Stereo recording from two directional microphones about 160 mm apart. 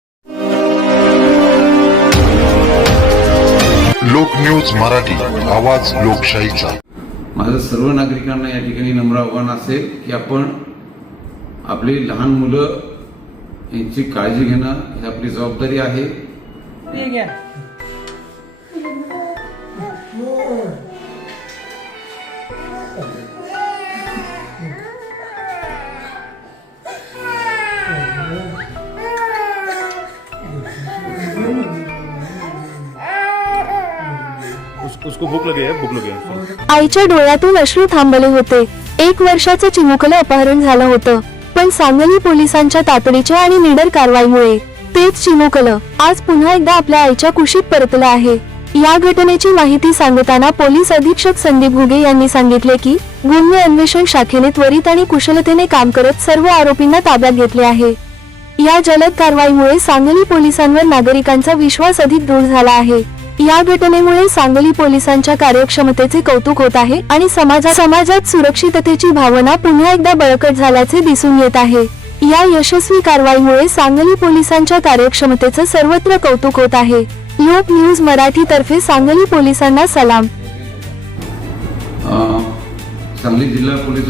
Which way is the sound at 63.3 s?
Centre (ahead or behind).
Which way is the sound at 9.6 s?
5° right (ahead or behind).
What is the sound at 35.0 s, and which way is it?
Speech, 25° right (ahead or behind).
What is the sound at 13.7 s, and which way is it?
A man's voice, 5° right (ahead or behind).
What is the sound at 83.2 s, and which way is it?
A man's voice, 5° right (ahead or behind).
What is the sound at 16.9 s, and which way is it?
Speech, 35° right (ahead or behind).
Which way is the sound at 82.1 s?
Centre (ahead or behind).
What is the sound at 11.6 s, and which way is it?
Speech, 5° right (ahead or behind).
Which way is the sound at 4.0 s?
Centre (ahead or behind).